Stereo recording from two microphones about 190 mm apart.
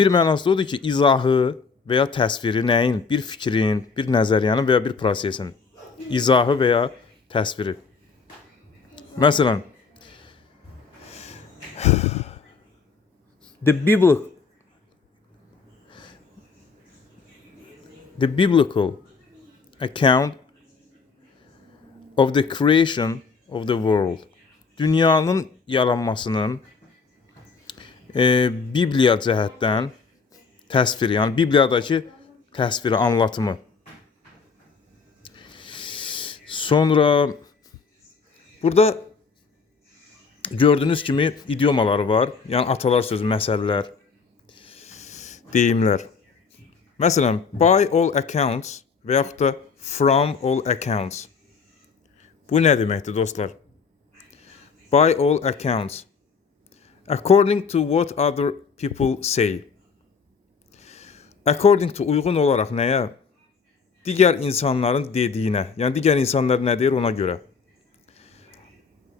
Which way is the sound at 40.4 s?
30° left (ahead or behind).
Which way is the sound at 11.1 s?
35° left (ahead or behind).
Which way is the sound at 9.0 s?
25° left (ahead or behind).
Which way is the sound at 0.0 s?
20° left (ahead or behind).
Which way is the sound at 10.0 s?
25° left (ahead or behind).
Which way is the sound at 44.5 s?
30° left (ahead or behind).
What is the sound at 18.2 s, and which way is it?
Speech, 25° left (ahead or behind).